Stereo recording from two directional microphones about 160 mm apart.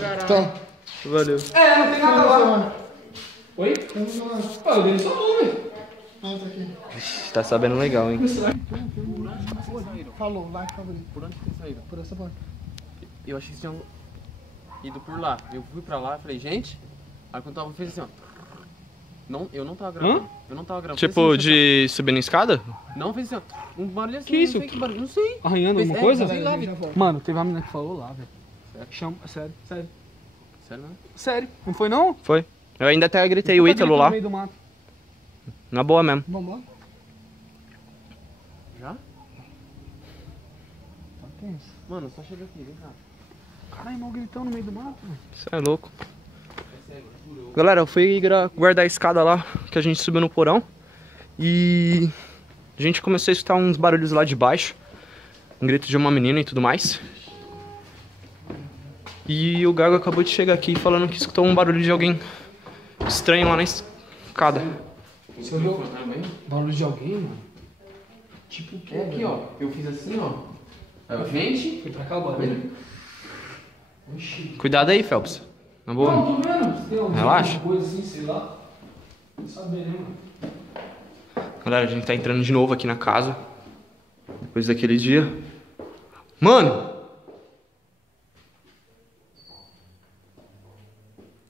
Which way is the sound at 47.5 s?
20° right (ahead or behind).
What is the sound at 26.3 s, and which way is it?
Speech, 70° right (ahead or behind).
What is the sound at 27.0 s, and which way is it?
Speech, 25° right (ahead or behind).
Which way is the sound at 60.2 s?
25° left (ahead or behind).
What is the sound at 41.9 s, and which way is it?
Speech, 10° right (ahead or behind).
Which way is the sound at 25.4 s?
60° left (ahead or behind).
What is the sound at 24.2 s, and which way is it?
Speech, 60° left (ahead or behind).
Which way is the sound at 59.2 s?
5° right (ahead or behind).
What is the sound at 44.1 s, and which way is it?
A woman's voice, 15° left (ahead or behind).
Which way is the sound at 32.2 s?
5° right (ahead or behind).